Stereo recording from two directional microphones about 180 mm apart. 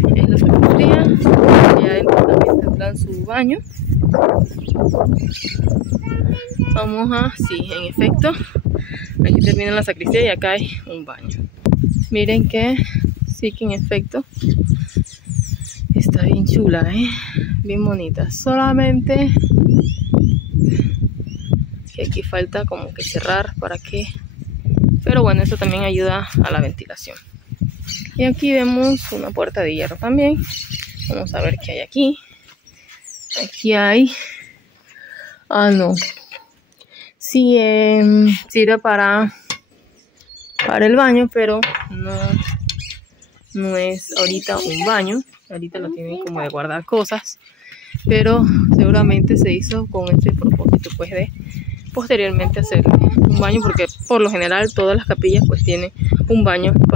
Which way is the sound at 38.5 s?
5° left (ahead or behind).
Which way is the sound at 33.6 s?
5° right (ahead or behind).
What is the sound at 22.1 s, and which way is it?
Speech, centre (ahead or behind).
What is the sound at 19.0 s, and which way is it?
Speech, centre (ahead or behind).